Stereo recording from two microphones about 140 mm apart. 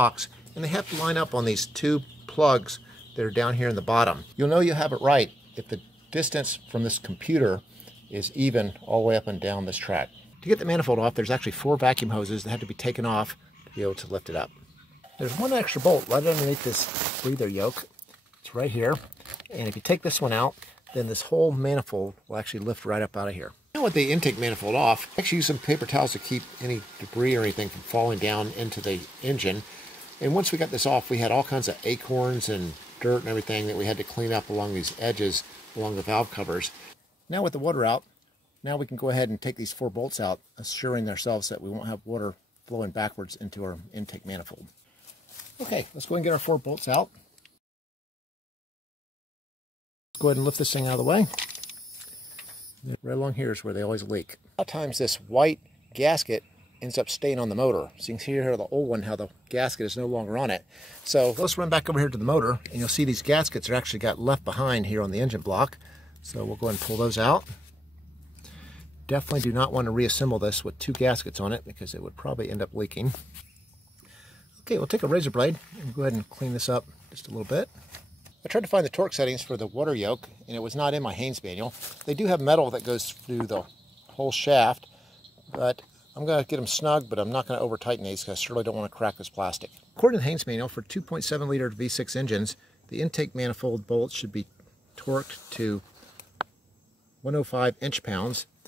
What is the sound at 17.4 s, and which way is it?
Speech, 10° left (ahead or behind).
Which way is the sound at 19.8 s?
10° left (ahead or behind).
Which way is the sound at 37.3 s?
30° left (ahead or behind).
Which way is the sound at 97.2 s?
5° left (ahead or behind).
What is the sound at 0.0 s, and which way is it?
Speech, 5° right (ahead or behind).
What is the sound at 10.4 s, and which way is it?
Speech, 5° left (ahead or behind).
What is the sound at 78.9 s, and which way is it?
Speech, 5° right (ahead or behind).